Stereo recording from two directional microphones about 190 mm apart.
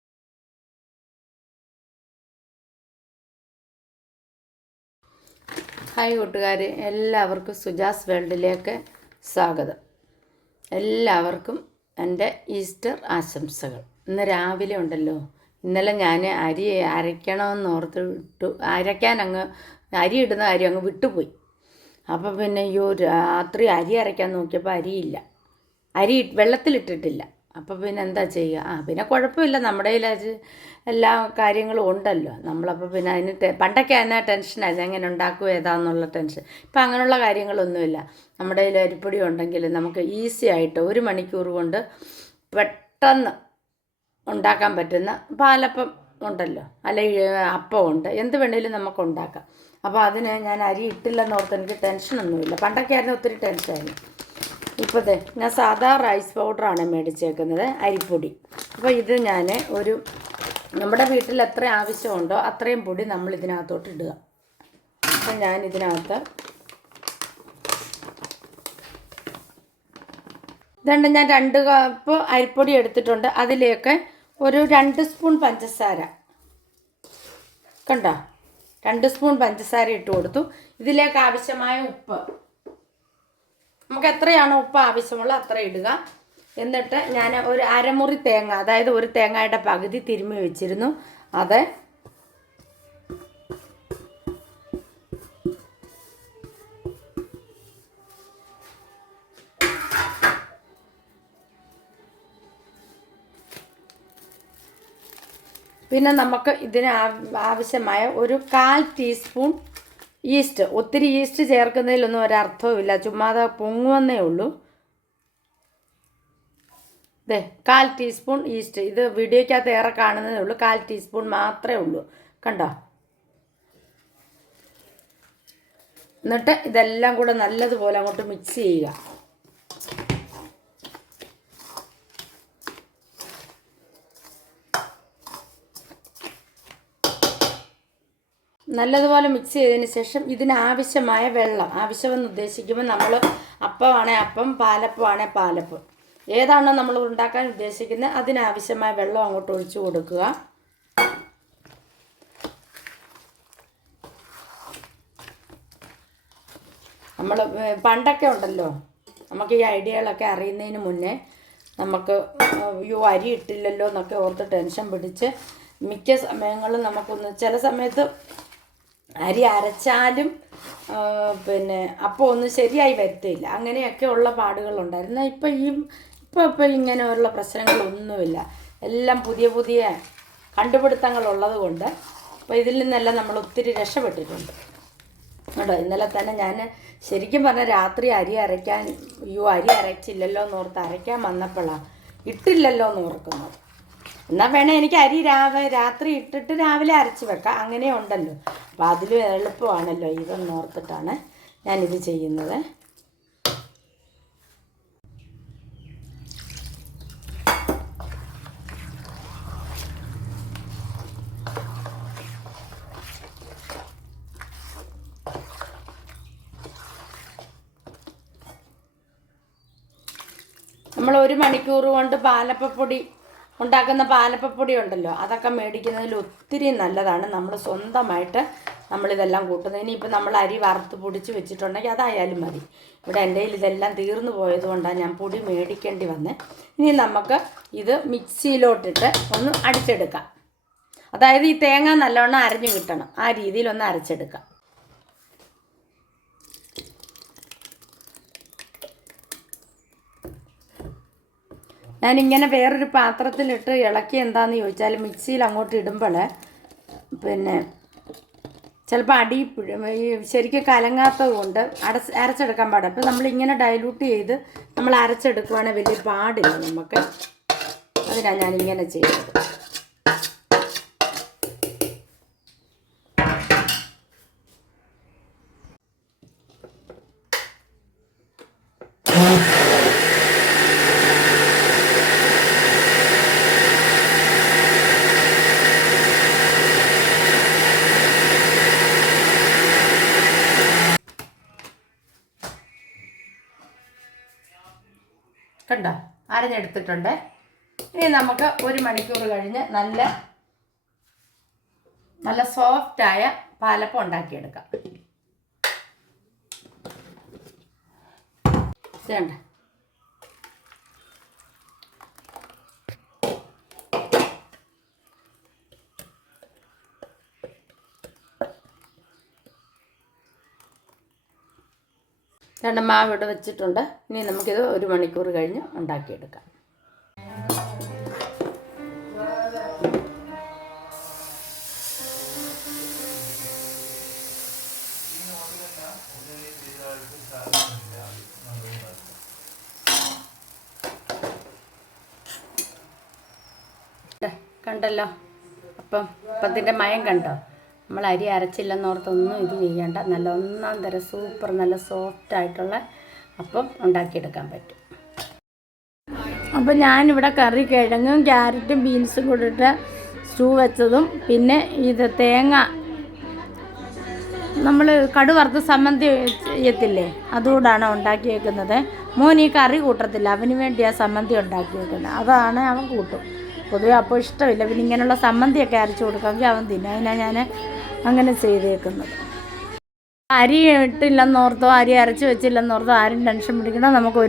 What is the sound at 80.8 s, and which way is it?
A woman's voice, 35° right (ahead or behind).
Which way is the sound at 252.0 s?
10° right (ahead or behind).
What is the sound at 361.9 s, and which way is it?
A woman's voice, 5° left (ahead or behind).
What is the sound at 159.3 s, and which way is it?
A woman's voice, 35° right (ahead or behind).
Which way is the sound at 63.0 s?
20° right (ahead or behind).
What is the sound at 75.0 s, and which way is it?
A woman's voice, 25° right (ahead or behind).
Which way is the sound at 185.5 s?
30° right (ahead or behind).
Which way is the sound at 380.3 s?
5° left (ahead or behind).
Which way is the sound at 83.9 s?
45° right (ahead or behind).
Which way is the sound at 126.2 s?
15° left (ahead or behind).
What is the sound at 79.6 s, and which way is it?
Speech, centre (ahead or behind).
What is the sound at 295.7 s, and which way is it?
A woman's voice, 15° right (ahead or behind).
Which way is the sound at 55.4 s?
Centre (ahead or behind).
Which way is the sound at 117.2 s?
5° right (ahead or behind).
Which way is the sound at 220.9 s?
30° right (ahead or behind).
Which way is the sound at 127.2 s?
25° right (ahead or behind).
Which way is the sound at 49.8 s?
20° left (ahead or behind).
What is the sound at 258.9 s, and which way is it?
A woman's voice, 15° right (ahead or behind).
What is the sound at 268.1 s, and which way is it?
Dishes, 20° right (ahead or behind).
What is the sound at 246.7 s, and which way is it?
Water tap, 5° right (ahead or behind).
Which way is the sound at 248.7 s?
5° right (ahead or behind).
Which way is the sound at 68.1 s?
20° right (ahead or behind).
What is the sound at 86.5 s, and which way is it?
A woman's voice, 30° right (ahead or behind).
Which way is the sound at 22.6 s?
10° right (ahead or behind).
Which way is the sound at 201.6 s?
35° right (ahead or behind).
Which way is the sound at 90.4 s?
15° right (ahead or behind).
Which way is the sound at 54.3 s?
40° left (ahead or behind).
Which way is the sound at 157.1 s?
35° right (ahead or behind).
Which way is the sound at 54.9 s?
15° left (ahead or behind).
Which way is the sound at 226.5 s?
30° right (ahead or behind).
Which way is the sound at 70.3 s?
15° right (ahead or behind).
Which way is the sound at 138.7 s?
25° right (ahead or behind).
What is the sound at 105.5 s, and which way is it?
Speech, 20° left (ahead or behind).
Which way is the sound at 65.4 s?
30° right (ahead or behind).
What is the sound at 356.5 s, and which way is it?
A woman's voice, 10° left (ahead or behind).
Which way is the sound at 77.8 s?
25° right (ahead or behind).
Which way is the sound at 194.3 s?
35° right (ahead or behind).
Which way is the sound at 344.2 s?
10° right (ahead or behind).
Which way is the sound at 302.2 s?
10° right (ahead or behind).